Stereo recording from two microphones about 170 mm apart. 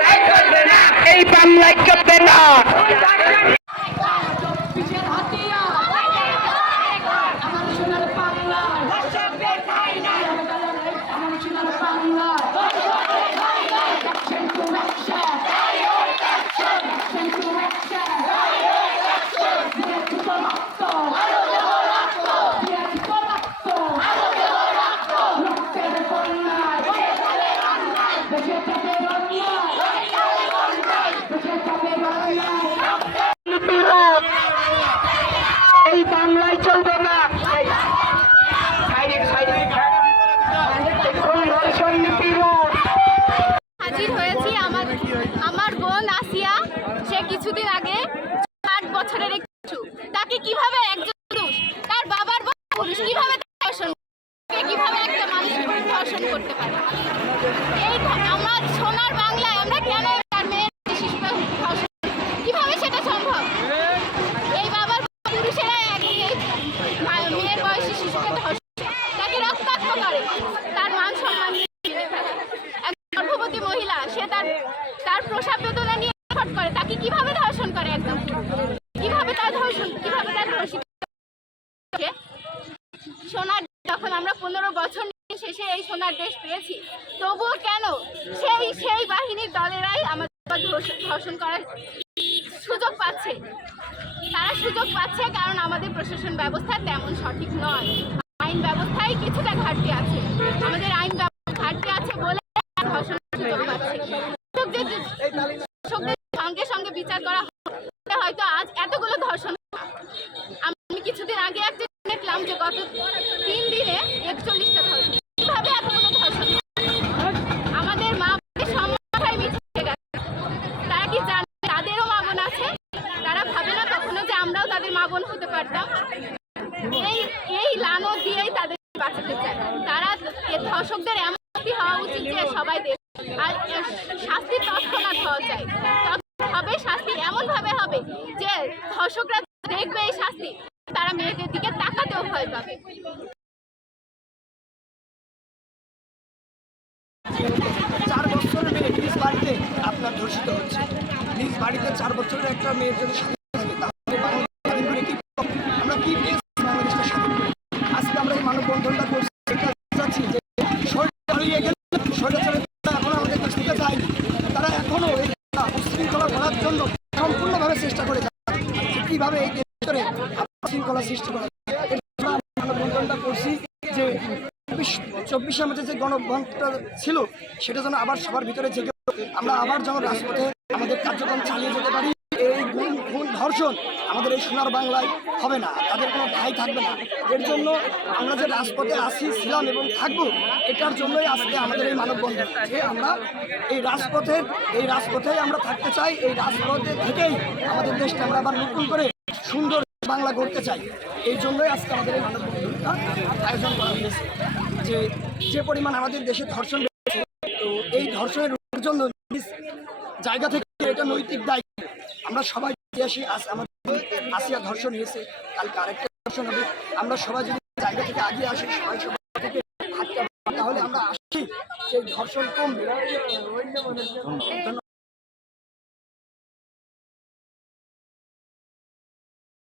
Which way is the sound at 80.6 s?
5° right (ahead or behind).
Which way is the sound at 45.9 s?
Centre (ahead or behind).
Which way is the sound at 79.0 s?
5° right (ahead or behind).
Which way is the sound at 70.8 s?
Centre (ahead or behind).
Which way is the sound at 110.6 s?
Centre (ahead or behind).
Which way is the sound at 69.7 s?
Centre (ahead or behind).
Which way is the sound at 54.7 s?
Centre (ahead or behind).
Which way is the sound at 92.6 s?
5° right (ahead or behind).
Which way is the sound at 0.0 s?
50° left (ahead or behind).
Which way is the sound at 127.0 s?
5° right (ahead or behind).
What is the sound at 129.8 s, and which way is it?
Chatter, 5° right (ahead or behind).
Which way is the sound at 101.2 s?
5° right (ahead or behind).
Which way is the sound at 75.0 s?
Centre (ahead or behind).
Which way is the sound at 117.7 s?
5° right (ahead or behind).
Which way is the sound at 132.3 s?
5° right (ahead or behind).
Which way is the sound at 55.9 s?
25° left (ahead or behind).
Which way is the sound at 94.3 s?
5° right (ahead or behind).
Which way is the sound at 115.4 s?
5° right (ahead or behind).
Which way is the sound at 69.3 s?
5° left (ahead or behind).